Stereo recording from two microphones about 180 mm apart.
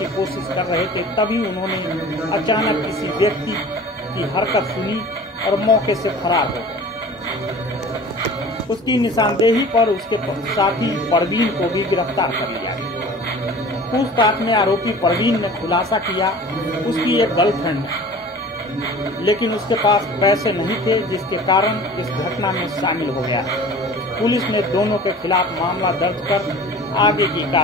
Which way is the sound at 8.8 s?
25° left (ahead or behind).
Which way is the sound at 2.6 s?
15° right (ahead or behind).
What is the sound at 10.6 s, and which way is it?
Speech, 20° left (ahead or behind).